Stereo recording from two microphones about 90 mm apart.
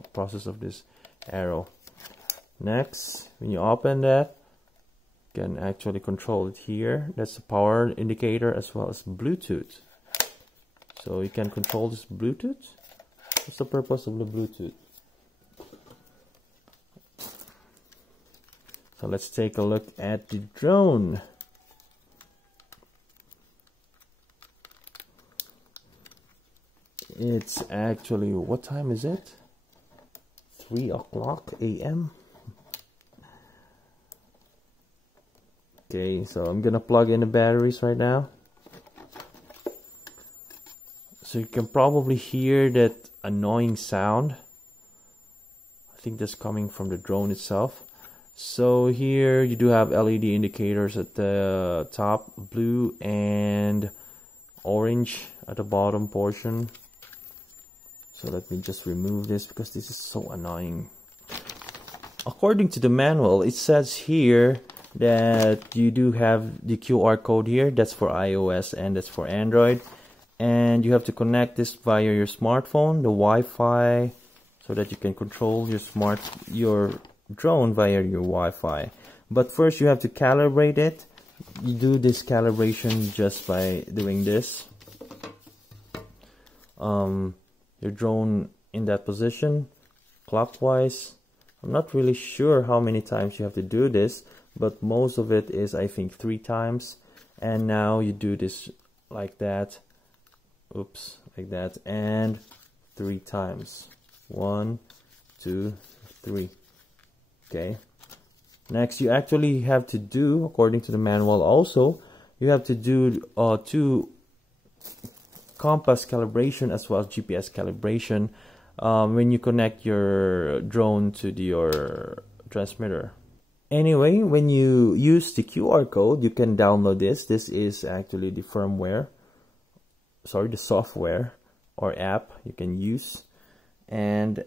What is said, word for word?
process of this arrow. Next, when you open that, you can actually control it here. That's the power indicator as well as Bluetooth. So you can control this Bluetooth. What's the purpose of the Bluetooth? So let's take a look at the drone. It's actually, what time is it? three o'clock A M Okay, so I'm gonna plug in the batteries right now. So you can probably hear that annoying sound. I think that's coming from the drone itself. So here you do have L E D indicators at the top, blue and orange at the bottom portion. So let me just remove this because this is so annoying. According to the manual, it says here that you do have the Q R code here. That's for iOS and that's for Android. And you have to connect this via your smartphone, the Wi-Fi, so that you can control your smart your drone via your Wi-Fi. But first you have to calibrate it. You do this calibration just by doing this. Um, your drone in that position, clockwise. I'm not really sure how many times you have to do this, but most of it is, I think, three times. And now you do this like that. Oops, like that, and three times. One, two, three. Okay. Next, you actually have to do, according to the manual also, you have to do uh, two compass calibration as well as G P S calibration um, when you connect your drone to the, your transmitter. Anyway, when you use the Q R code, you can download this. This is actually the firmware. Sorry, the software or app you can use, and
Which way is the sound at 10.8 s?
20° left (ahead or behind).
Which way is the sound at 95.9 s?
20° left (ahead or behind).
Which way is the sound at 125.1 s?
25° left (ahead or behind).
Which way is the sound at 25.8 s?
25° left (ahead or behind).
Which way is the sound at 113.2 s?
5° left (ahead or behind).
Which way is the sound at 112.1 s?
50° left (ahead or behind).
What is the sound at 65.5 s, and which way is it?
Speech, 30° left (ahead or behind).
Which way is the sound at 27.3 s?
20° left (ahead or behind).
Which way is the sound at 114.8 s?
40° right (ahead or behind).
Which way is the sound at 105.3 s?
35° left (ahead or behind).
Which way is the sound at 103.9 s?
25° left (ahead or behind).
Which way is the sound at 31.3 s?
40° left (ahead or behind).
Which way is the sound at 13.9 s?
60° left (ahead or behind).